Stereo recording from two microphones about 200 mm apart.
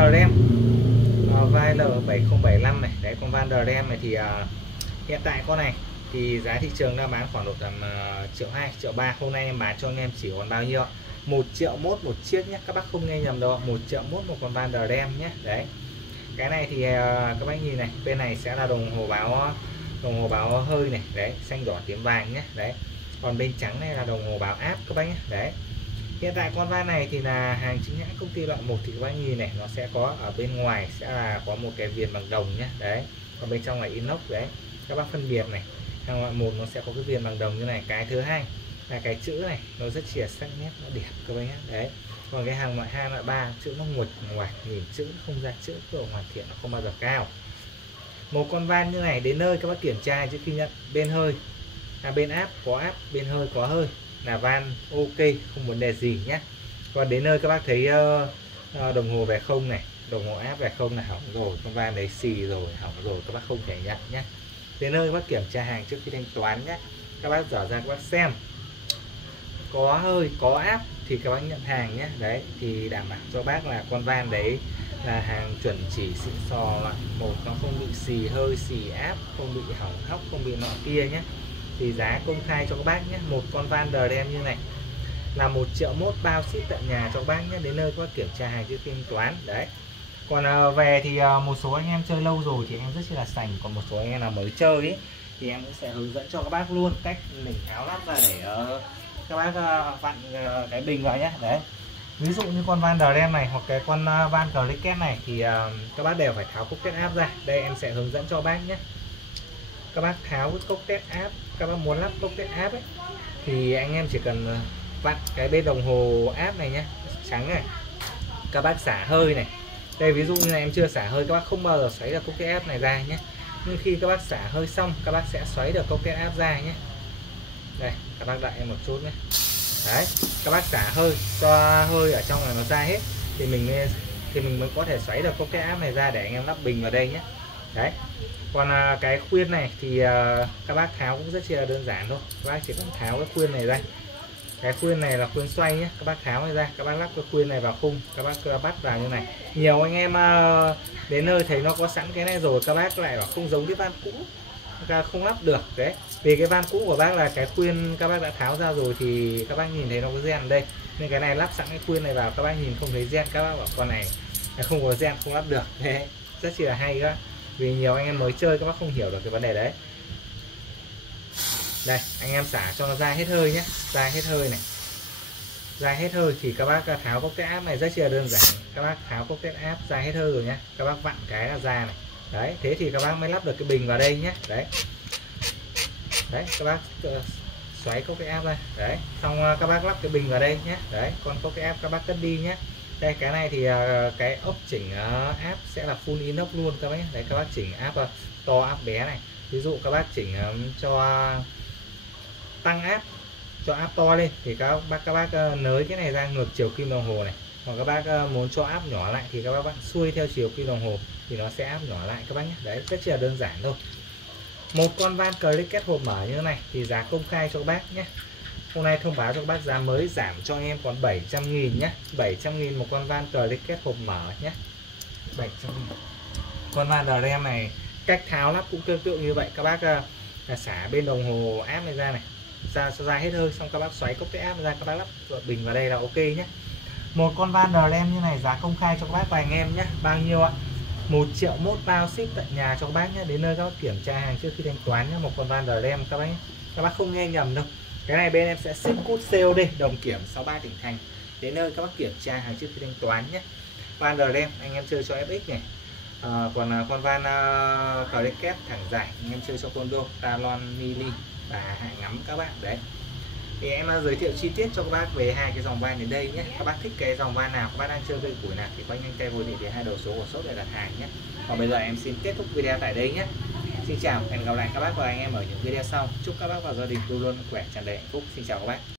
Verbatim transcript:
Rem uh, vai L bảy không bảy năm này, đấy con van Rem này thì uh, hiện tại con này thì giá thị trường đang bán khoảng độ tầm uh, triệu hai, triệu ba. Hôm nay em bán cho anh em chỉ còn bao nhiêu? một triệu mốt một chiếc nhé, các bác không nghe nhầm đâu, một triệu mốt một con van Rem nhé. Đấy. Cái này thì uh, các bác nhìn này, bên này sẽ là đồng hồ báo đồng hồ báo hơi này, đấy, xanh đỏ tím vàng nhé. Đấy. Còn bên trắng này là đồng hồ báo áp các bác nhé. Đấy. Hiện tại con van này thì là hàng chính hãng công ty loại một thì các bác nhìn này, nó sẽ có ở bên ngoài sẽ là có một cái viền bằng đồng nhé. Đấy. Còn bên trong là inox đấy. Các bác phân biệt này, hàng loại một nó sẽ có cái viền bằng đồng như này. Cái thứ hai là cái chữ này nó rất chìa sắc nét, nó đẹp các bác nhé. Đấy. Còn cái hàng loại hai loại ba chữ nó nguệch ngoạc, nhìn chữ nó không ra, chữ độ hoàn thiện nó không bao giờ cao. Một con van như này đến nơi các bác kiểm tra trước khi nhận. Bên hơi là bên áp có áp, bên hơi có hơi, là van ok, không vấn đề gì nhé. Còn đến nơi các bác thấy uh, uh, đồng hồ về không này, đồng hồ áp về không là hỏng rồi, con van đấy xì rồi, hỏng rồi, các bác không thể nhận nhé. Đến nơi các bác kiểm tra hàng trước khi thanh toán nhé. Các bác dở ra các bác xem có hơi có áp thì các bác nhận hàng nhé. Đấy thì đảm bảo cho bác là con van đấy là hàng chuẩn chỉ xịn sò, loại một, nó không bị xì hơi xì áp, không bị hỏng hóc, không bị nọ kia nhé. Thì giá công khai cho các bác nhé. Một con van Rem như này là một triệu mốt, bao ship tận nhà cho các bác nhé. Đến nơi các bác kiểm tra hàng trước khi thanh toán. Đấy. Còn uh, về thì uh, một số anh em chơi lâu rồi thì em rất là sành, còn một số anh em là mới chơi ấy, thì em cũng sẽ hướng dẫn cho các bác luôn cách mình tháo lắp ra để uh, các bác uh, vặn uh, cái bình vào nhé. Đấy. Ví dụ như con van Rem này hoặc cái con uh, van Cricket này thì uh, các bác đều phải tháo cốc kết áp ra. Đây em sẽ hướng dẫn cho bác nhé. Các bác tháo cái cốc kết áp, các bác muốn lắp cốc kết áp ấy thì anh em chỉ cần vặn cái bên đồng hồ áp này nhé, trắng này, các bác xả hơi này. Đây ví dụ như là em chưa xả hơi, các bác không bao giờ xoáy được cốc kết áp này ra nhé. Nhưng khi các bác xả hơi xong, các bác sẽ xoáy được cốc kết áp ra nhé. Đây, các bác đợi em một chút nhé. Đấy, các bác xả hơi cho hơi ở trong này nó ra hết thì mình thì mình mới có thể xoáy được cốc kết áp này ra để anh em lắp bình vào đây nhé. Đấy. Còn à, cái khuyên này thì à, các bác tháo cũng rất là đơn giản thôi. Các bác chỉ cần tháo cái khuyên này ra. Cái khuyên này là khuyên xoay nhé. Các bác tháo này ra, các bác lắp cái khuyên này vào khung, các bác bắt vào như này. Nhiều anh em à, đến nơi thấy nó có sẵn cái này rồi, các bác lại bảo không giống cái van cũ, không lắp được. Đấy. Vì cái van cũ của bác là cái khuyên các bác đã tháo ra rồi thì các bác nhìn thấy nó có gen ở đây. Nên cái này lắp sẵn cái khuyên này vào, các bác nhìn không thấy gen, các bác bảo con này không có gen, không lắp được. Đấy. Rất là hay đó. Vì nhiều anh em mới chơi các bác không hiểu được cái vấn đề đấy. Đây anh em xả cho nó ra hết hơi nhé, ra hết hơi này, ra hết hơi thì các bác tháo cốc kết áp này rất là đơn giản. Các bác tháo cốc kết áp ra hết hơi rồi nhé, các bác vặn cái là ra này. Đấy, thế thì các bác mới lắp được cái bình vào đây nhé. Đấy, đấy các bác xoáy cốc kết áp ra. Đấy, xong các bác lắp cái bình vào đây nhé. Đấy, còn cốc kết áp các bác cất đi nhé. Đây cái này thì uh, cái ốc chỉnh uh, áp sẽ là full inox luôn các bác. Đấy các bác chỉnh áp uh, to áp bé này. Ví dụ các bác chỉnh um, cho uh, tăng áp, cho áp to lên thì các bác các bác uh, nới cái này ra ngược chiều kim đồng hồ này. Hoặc các bác uh, muốn cho áp nhỏ lại thì các bác bạn xuôi theo chiều kim đồng hồ thì nó sẽ áp nhỏ lại các bác nhé. Đấy rất là đơn giản thôi. Một con van Cricket hộp mở như thế này thì giá công khai cho các bác nhé. Hôm nay thông báo cho các bác giá mới giảm cho anh em còn bảy trăm nghìn nhé. bảy trăm nghìn một con van Cricket hộp mở nhé. bảy trăm nghìn. Con van Rem này cách tháo lắp cũng tương tự như vậy. Các bác uh, xả bên đồng hồ áp này ra này, ra cho ra hết hơi, xong các bác xoáy cốc kết áp ra, các bác lắp bình vào đây là ok nhé. Một con van Rem như này giá công khai cho các bác và anh em nhé. Bao nhiêu ạ? một triệu mốt, bao ship tận nhà cho các bác nhé. Đến nơi các bác kiểm tra hàng trước khi thanh toán nhé. Một con van Rem các bác nhé. Các bác không nghe nhầm đâu. Cái này bên em sẽ ship code xê o đê đồng kiểm sáu mươi ba tỉnh thành. Đến nơi các bác kiểm tra hàng trước khi thanh toán nhé. Van Rem anh em chơi cho ép ích này. À, còn con van uh, Cricket thẳng dài anh em chơi cho Condo, Talon, Mini và hạng ngắm các bạn. Đấy. Thì em uh, giới thiệu chi tiết cho các bác về hai cái dòng van đến đây nhé. Các bác thích cái dòng van nào, các bác đang chơi cây củi nào thì quanh nhanh tay vô địa hai đầu số của shop để đặt hàng nhé. Còn bây giờ em xin kết thúc video tại đây nhé. Xin chào, hẹn gặp lại các bác và anh em ở những video sau. Chúc các bác và gia đình luôn luôn khỏe, tràn đầy hạnh phúc. Xin chào các bác.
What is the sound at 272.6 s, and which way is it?
Speech, 55° right (ahead or behind).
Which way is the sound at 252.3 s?
65° right (ahead or behind).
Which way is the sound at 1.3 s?
55° right (ahead or behind).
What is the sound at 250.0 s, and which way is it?
Speech, 60° right (ahead or behind).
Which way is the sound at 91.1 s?
30° right (ahead or behind).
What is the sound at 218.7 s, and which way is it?
Speech, 50° right (ahead or behind).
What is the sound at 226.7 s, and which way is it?
Speech, 35° right (ahead or behind).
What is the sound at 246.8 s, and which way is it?
Speech, 50° right (ahead or behind).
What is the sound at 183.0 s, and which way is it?
Speech, 50° right (ahead or behind).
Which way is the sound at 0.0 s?
55° right (ahead or behind).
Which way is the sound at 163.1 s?
50° right (ahead or behind).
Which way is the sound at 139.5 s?
50° right (ahead or behind).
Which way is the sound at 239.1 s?
45° right (ahead or behind).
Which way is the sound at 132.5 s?
60° right (ahead or behind).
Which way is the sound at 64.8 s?
55° right (ahead or behind).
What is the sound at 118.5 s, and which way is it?
Speech, 55° right (ahead or behind).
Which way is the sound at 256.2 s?
60° right (ahead or behind).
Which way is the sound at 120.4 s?
50° right (ahead or behind).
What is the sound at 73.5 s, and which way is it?
Speech, 55° right (ahead or behind).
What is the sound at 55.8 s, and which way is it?
Speech, 55° right (ahead or behind).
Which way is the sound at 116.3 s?
50° right (ahead or behind).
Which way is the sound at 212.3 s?
55° right (ahead or behind).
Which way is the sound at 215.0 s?
40° right (ahead or behind).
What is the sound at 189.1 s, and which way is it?
Speech, 50° right (ahead or behind).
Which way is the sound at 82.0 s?
55° right (ahead or behind).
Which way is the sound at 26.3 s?
55° right (ahead or behind).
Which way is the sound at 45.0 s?
50° right (ahead or behind).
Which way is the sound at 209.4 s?
50° right (ahead or behind).